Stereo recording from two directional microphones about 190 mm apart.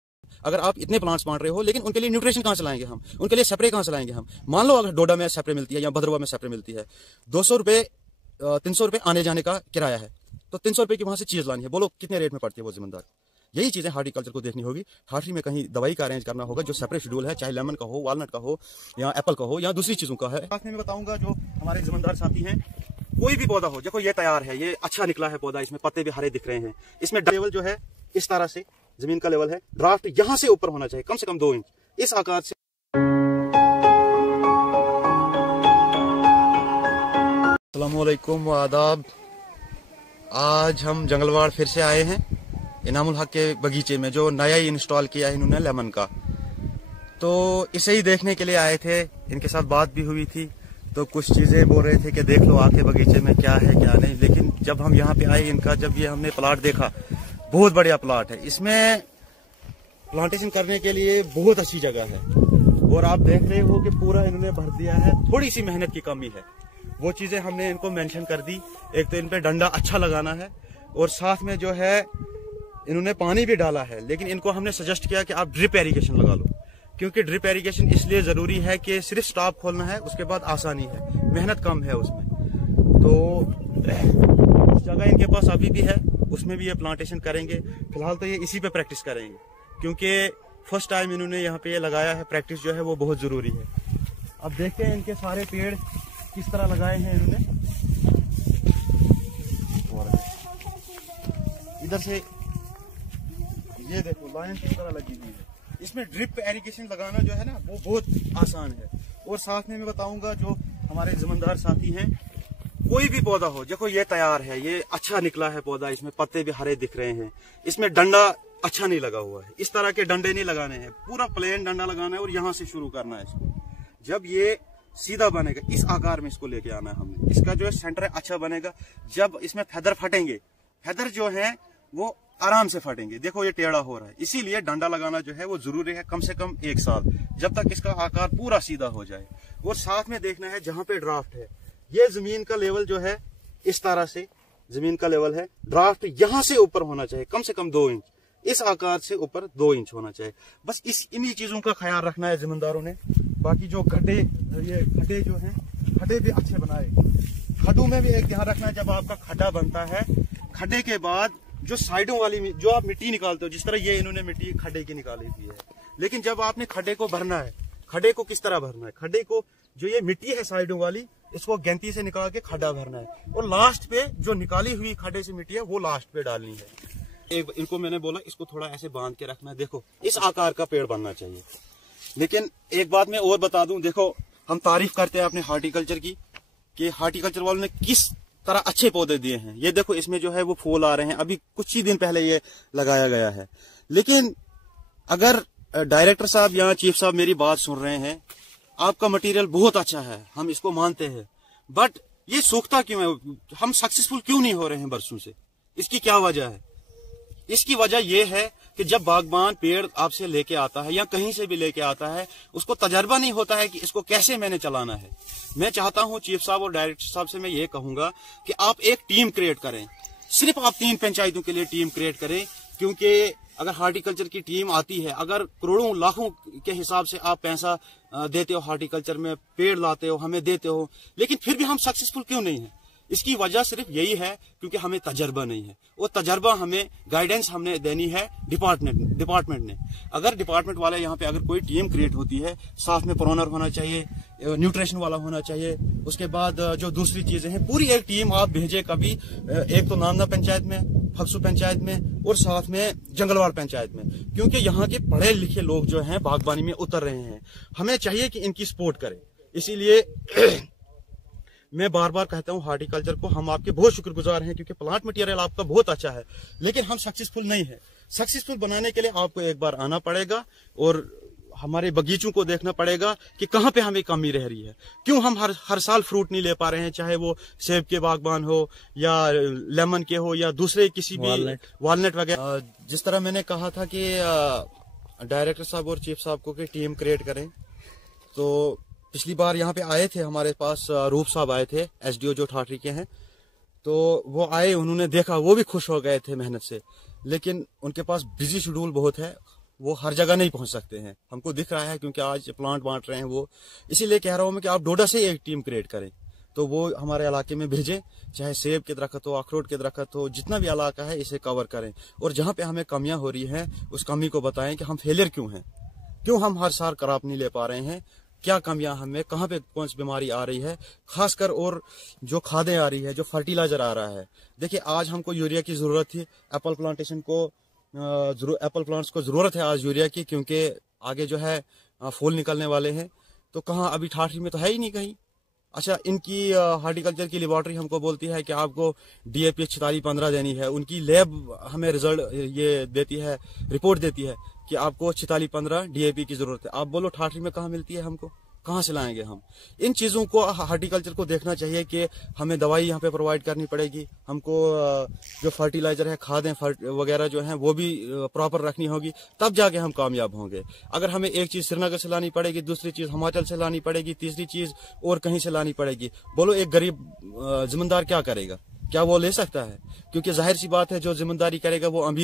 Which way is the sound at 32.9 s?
Centre (ahead or behind).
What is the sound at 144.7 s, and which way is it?
Speech, 15° left (ahead or behind).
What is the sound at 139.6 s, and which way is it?
Speech, 5° left (ahead or behind).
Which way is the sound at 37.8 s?
Centre (ahead or behind).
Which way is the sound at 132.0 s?
15° left (ahead or behind).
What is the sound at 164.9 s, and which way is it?
Speech, 10° left (ahead or behind).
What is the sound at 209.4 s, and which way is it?
Speech, centre (ahead or behind).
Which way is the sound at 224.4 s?
Centre (ahead or behind).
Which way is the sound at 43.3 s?
5° left (ahead or behind).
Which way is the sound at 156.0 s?
15° left (ahead or behind).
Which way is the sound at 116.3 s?
10° left (ahead or behind).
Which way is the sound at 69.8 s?
5° right (ahead or behind).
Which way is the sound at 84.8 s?
5° left (ahead or behind).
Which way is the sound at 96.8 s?
15° left (ahead or behind).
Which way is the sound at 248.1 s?
Centre (ahead or behind).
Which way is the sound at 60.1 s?
15° right (ahead or behind).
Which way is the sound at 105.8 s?
15° left (ahead or behind).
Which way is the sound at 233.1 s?
5° left (ahead or behind).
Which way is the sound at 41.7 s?
5° left (ahead or behind).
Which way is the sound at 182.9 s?
5° left (ahead or behind).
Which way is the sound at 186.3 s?
5° left (ahead or behind).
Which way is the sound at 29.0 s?
15° left (ahead or behind).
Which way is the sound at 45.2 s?
Centre (ahead or behind).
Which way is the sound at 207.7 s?
5° left (ahead or behind).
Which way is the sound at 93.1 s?
5° left (ahead or behind).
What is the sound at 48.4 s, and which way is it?
Speech, 5° left (ahead or behind).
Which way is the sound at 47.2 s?
30° left (ahead or behind).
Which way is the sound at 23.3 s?
10° left (ahead or behind).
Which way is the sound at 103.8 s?
25° left (ahead or behind).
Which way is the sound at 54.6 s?
15° left (ahead or behind).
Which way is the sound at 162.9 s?
30° left (ahead or behind).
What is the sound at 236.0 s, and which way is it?
Speech, centre (ahead or behind).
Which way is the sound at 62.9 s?
10° right (ahead or behind).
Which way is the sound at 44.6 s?
25° left (ahead or behind).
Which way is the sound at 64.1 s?
15° right (ahead or behind).